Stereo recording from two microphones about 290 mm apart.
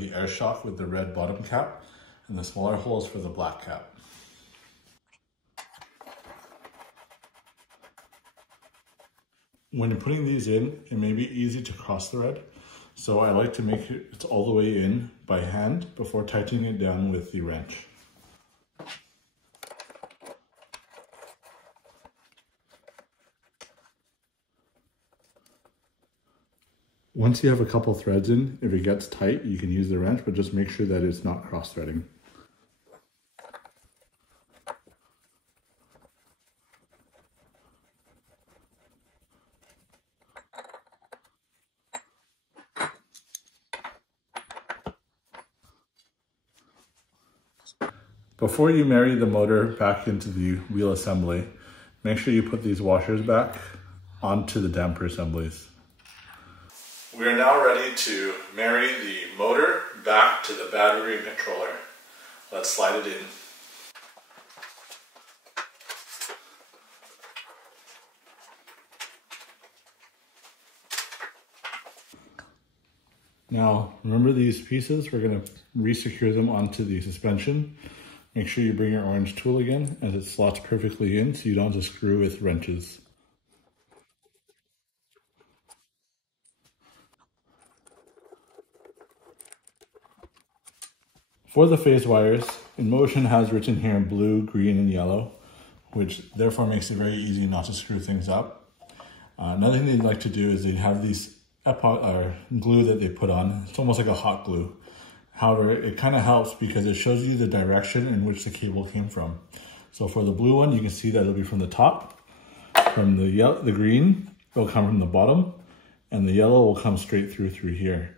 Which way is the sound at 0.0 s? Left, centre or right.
Left.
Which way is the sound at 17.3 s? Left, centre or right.
Left.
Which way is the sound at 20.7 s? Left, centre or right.
Centre.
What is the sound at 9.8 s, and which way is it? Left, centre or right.
A man's voice, left.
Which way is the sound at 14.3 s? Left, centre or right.
Left.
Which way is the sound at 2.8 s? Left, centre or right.
Centre.